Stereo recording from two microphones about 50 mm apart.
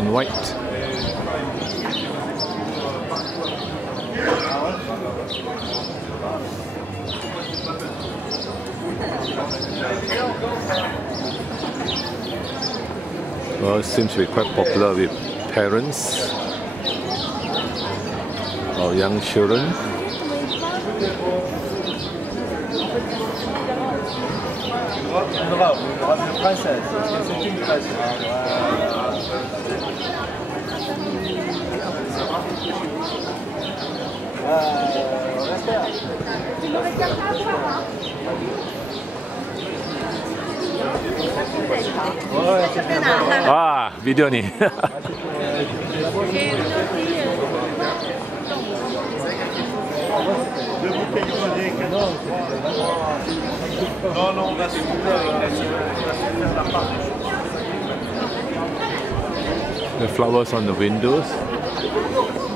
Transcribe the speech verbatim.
Wait. Well, it seems to be quite popular with parents or young children. Ah, video ni. Non, non, on va se faire la part des choses. The flowers on the windows.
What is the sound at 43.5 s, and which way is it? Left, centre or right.
Speech, centre.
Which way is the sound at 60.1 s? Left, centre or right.
Centre.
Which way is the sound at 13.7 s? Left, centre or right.
Centre.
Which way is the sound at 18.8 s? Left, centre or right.
Centre.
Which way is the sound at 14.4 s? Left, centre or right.
Centre.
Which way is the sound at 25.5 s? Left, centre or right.
Left.